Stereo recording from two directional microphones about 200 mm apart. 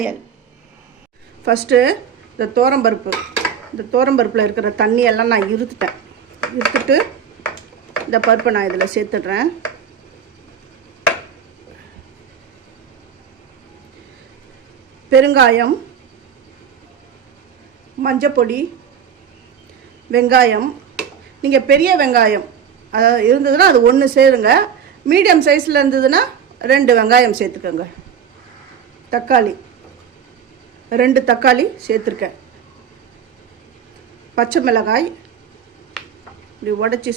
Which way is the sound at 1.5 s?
55° right (ahead or behind).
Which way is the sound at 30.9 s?
45° right (ahead or behind).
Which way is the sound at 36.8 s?
55° right (ahead or behind).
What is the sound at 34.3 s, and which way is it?
A woman's voice, 50° right (ahead or behind).